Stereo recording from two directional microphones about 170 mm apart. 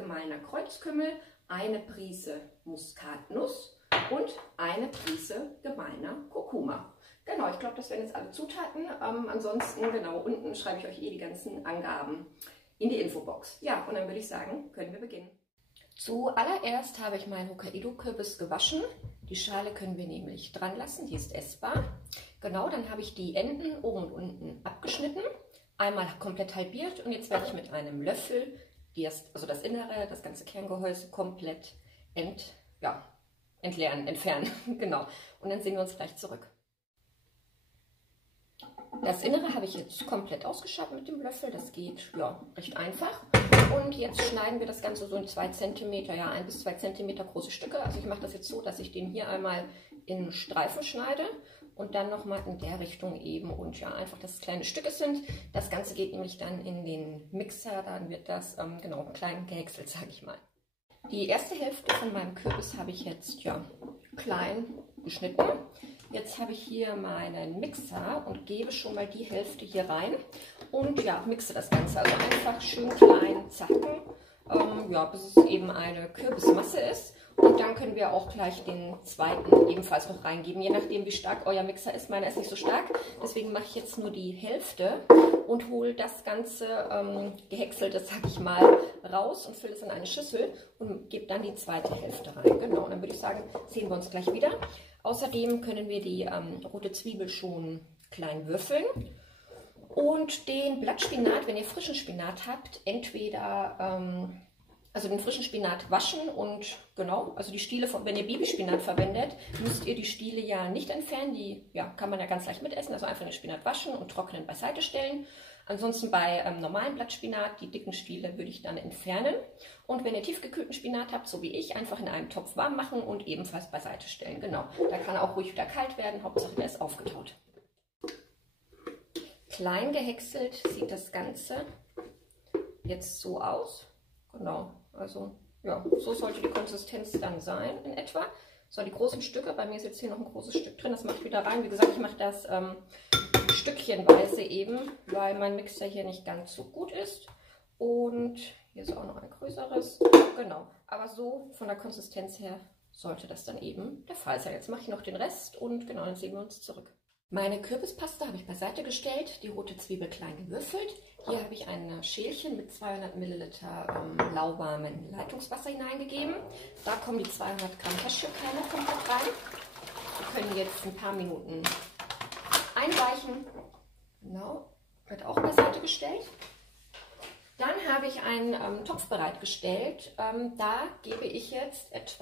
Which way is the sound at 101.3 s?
30° right (ahead or behind).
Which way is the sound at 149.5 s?
30° right (ahead or behind).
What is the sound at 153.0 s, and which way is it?
Speech, 30° right (ahead or behind).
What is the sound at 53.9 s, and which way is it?
Speech, 30° right (ahead or behind).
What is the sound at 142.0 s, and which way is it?
Speech, 30° right (ahead or behind).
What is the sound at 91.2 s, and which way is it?
Speech, 30° right (ahead or behind).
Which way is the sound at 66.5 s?
35° right (ahead or behind).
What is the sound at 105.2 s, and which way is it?
Speech, 35° right (ahead or behind).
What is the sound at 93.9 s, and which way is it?
Speech, 30° right (ahead or behind).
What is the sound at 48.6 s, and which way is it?
Speech, 30° right (ahead or behind).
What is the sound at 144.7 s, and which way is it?
Speech, 30° right (ahead or behind).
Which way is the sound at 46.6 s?
30° right (ahead or behind).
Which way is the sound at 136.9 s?
30° right (ahead or behind).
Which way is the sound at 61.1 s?
30° right (ahead or behind).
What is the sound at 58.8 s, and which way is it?
Speech, 25° right (ahead or behind).